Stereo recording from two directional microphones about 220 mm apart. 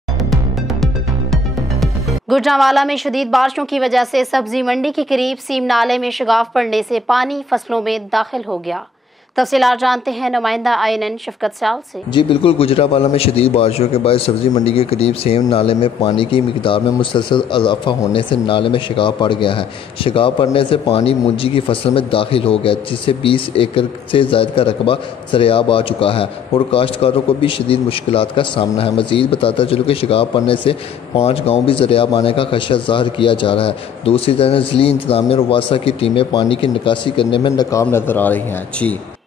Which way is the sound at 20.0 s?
25° left (ahead or behind).